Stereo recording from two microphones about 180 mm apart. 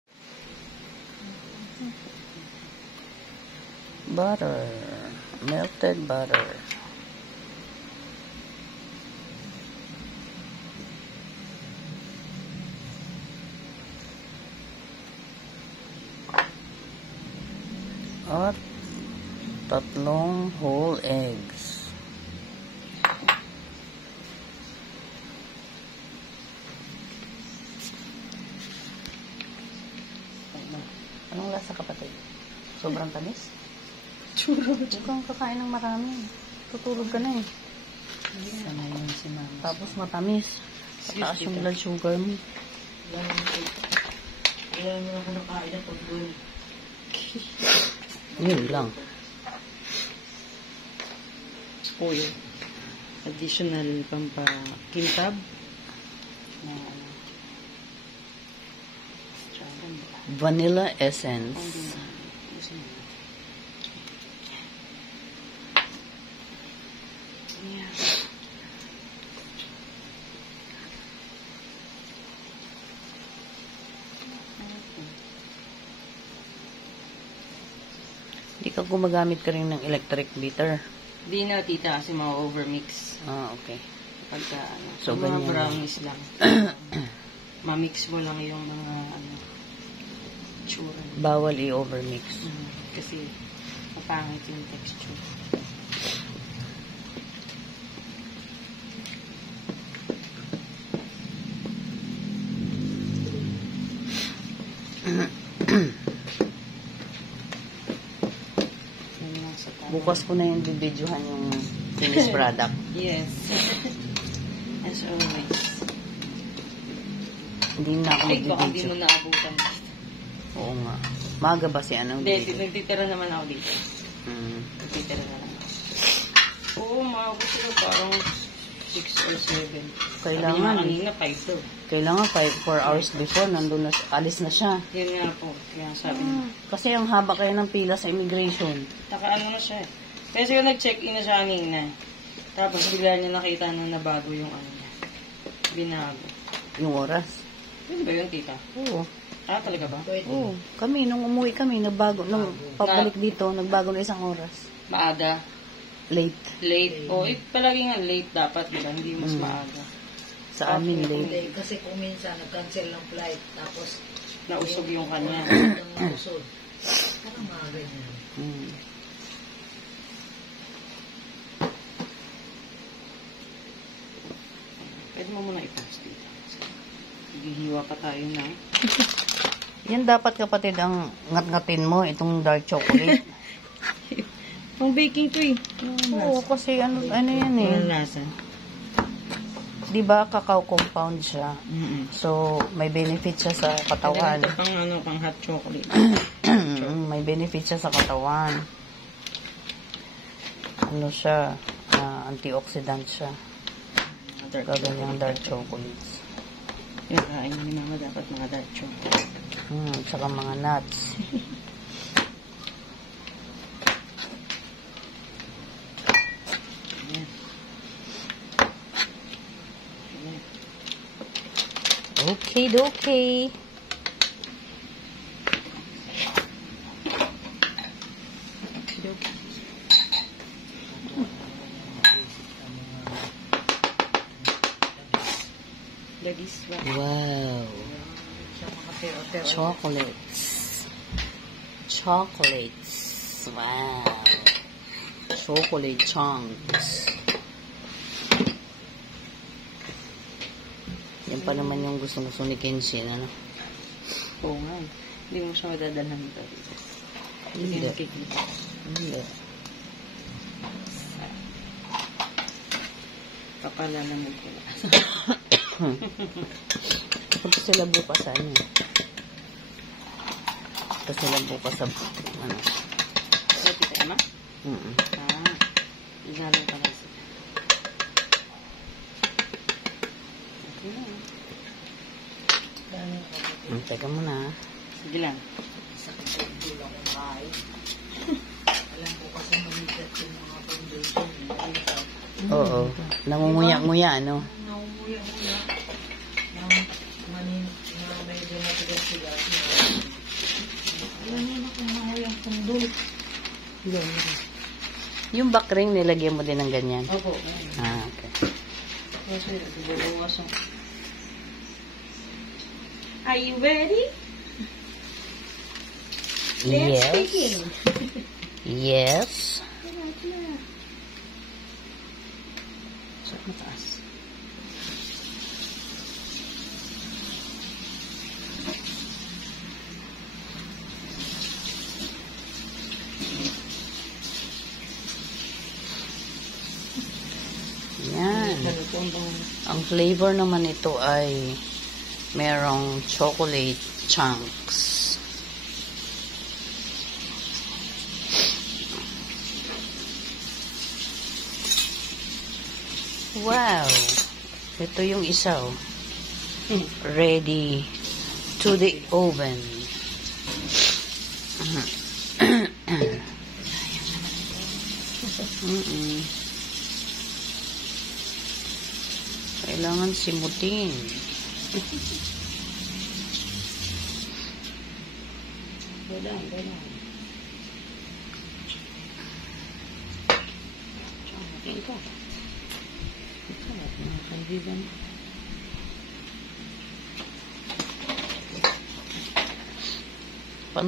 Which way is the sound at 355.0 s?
Centre (ahead or behind).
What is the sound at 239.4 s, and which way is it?
Speech, 30° right (ahead or behind).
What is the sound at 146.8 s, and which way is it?
Speech, 20° right (ahead or behind).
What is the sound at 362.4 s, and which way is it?
Throat clearing, centre (ahead or behind).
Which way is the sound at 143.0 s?
45° left (ahead or behind).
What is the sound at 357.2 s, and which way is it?
Speech, centre (ahead or behind).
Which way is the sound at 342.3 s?
5° left (ahead or behind).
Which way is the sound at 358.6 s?
Centre (ahead or behind).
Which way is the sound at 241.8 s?
30° right (ahead or behind).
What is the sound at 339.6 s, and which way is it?
Speech, 5° right (ahead or behind).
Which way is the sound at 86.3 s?
5° right (ahead or behind).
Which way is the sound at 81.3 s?
50° left (ahead or behind).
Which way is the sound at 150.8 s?
15° right (ahead or behind).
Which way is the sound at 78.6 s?
5° right (ahead or behind).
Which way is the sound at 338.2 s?
Centre (ahead or behind).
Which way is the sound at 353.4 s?
5° left (ahead or behind).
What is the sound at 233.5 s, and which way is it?
Music, 25° left (ahead or behind).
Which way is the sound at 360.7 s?
Centre (ahead or behind).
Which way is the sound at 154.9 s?
50° left (ahead or behind).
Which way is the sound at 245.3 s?
30° right (ahead or behind).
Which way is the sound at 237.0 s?
30° right (ahead or behind).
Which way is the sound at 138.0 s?
20° right (ahead or behind).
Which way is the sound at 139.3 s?
50° left (ahead or behind).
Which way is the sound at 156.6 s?
50° left (ahead or behind).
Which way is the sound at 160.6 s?
15° right (ahead or behind).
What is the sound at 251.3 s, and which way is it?
Speech, 30° right (ahead or behind).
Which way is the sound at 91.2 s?
5° right (ahead or behind).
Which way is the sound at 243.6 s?
30° right (ahead or behind).